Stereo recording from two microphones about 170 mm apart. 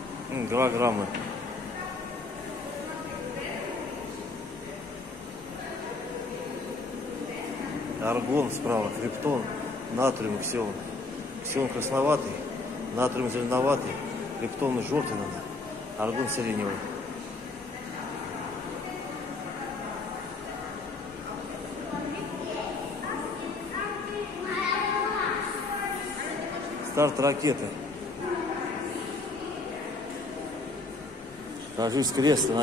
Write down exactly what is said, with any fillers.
два грамма. Аргон справа, криптон, натриум, ксион. Ксион красноватый, натриум зеленоватый, криптон желтый надо, аргон сиреневый. Старт ракеты. Ложись в кресло.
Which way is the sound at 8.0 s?
15° right (ahead or behind).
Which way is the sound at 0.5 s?
15° right (ahead or behind).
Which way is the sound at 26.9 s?
20° right (ahead or behind).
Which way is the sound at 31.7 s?
20° right (ahead or behind).